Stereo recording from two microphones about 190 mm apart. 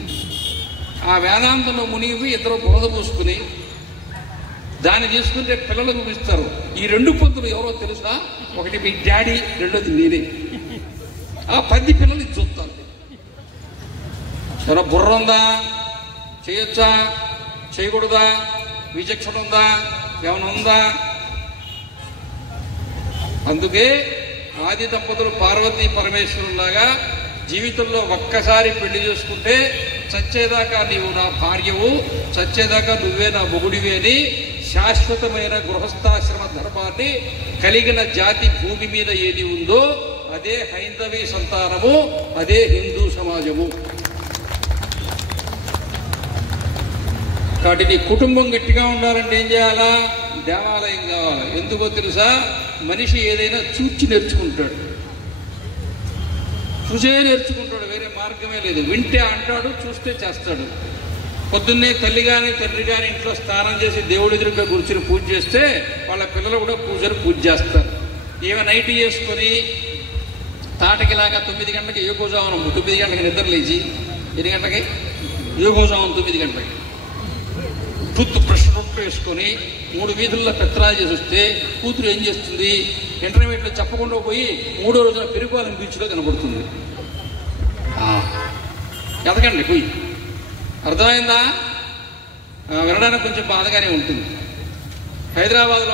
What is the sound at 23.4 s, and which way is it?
A man's voice, 60° right (ahead or behind).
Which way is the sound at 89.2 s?
55° right (ahead or behind).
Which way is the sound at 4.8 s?
60° right (ahead or behind).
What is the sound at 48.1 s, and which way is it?
A man's voice, 60° right (ahead or behind).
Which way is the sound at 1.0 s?
55° right (ahead or behind).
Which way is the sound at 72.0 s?
60° right (ahead or behind).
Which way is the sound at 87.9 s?
50° right (ahead or behind).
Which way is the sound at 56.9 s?
60° right (ahead or behind).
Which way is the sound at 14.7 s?
60° right (ahead or behind).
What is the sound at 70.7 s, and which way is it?
A man's voice, 60° right (ahead or behind).